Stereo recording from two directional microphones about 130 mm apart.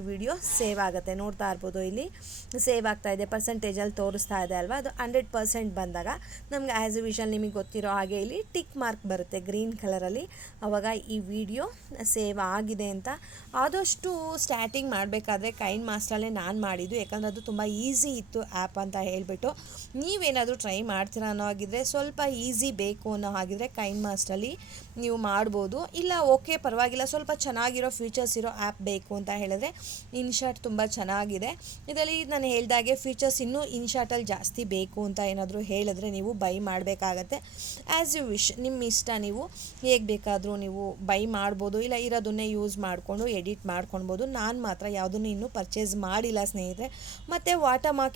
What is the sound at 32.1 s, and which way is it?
Speech, 35° right (ahead or behind).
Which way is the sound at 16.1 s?
35° right (ahead or behind).